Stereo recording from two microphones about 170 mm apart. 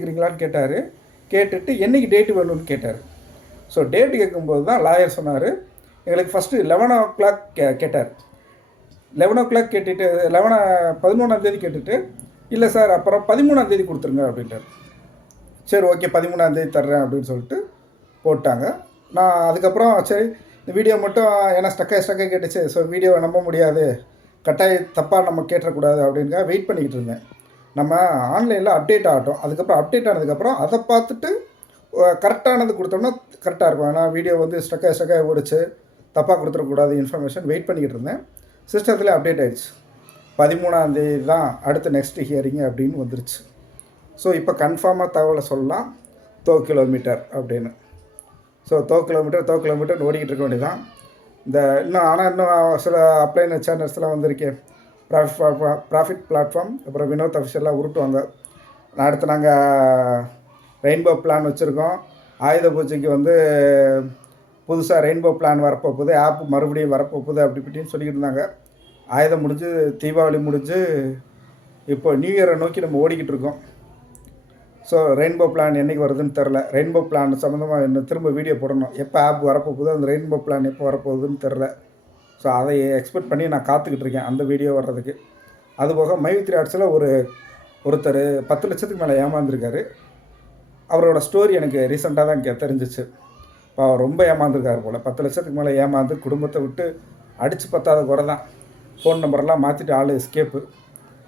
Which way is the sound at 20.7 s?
20° right (ahead or behind).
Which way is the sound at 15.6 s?
20° right (ahead or behind).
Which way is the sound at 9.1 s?
20° right (ahead or behind).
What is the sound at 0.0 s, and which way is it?
Speech, 20° right (ahead or behind).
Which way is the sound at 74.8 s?
20° right (ahead or behind).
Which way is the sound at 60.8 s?
20° right (ahead or behind).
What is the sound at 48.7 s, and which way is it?
Speech, 20° right (ahead or behind).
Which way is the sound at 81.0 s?
20° right (ahead or behind).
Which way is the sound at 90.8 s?
20° right (ahead or behind).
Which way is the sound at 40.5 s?
20° right (ahead or behind).